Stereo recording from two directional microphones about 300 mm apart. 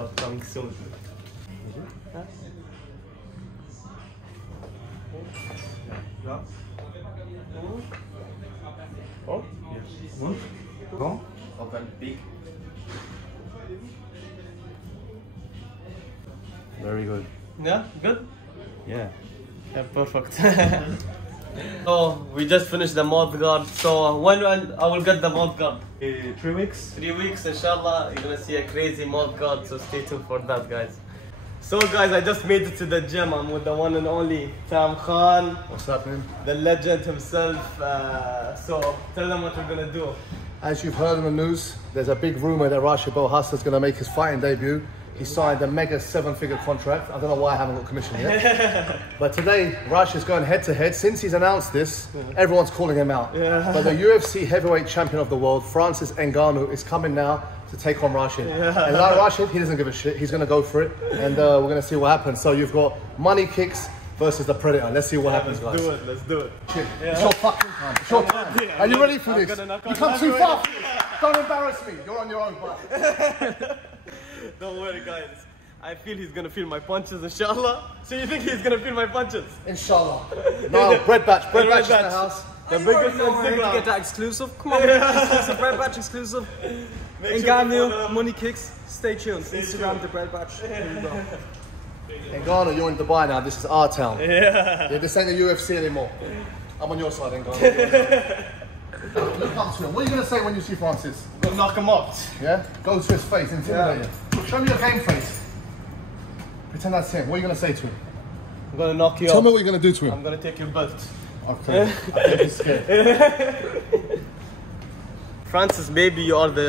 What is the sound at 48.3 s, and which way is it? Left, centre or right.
A man's voice, centre.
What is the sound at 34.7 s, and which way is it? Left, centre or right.
A man's voice, centre.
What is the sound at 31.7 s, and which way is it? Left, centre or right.
A man's voice, centre.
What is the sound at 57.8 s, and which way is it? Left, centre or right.
A man's voice, centre.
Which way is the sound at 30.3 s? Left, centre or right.
Centre.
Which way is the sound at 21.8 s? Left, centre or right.
Centre.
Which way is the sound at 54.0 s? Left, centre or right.
Centre.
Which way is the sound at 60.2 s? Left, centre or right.
Centre.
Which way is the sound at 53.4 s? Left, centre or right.
Centre.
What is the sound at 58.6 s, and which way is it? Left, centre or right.
A man's voice, centre.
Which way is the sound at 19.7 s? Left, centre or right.
Right.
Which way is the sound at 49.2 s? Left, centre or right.
Centre.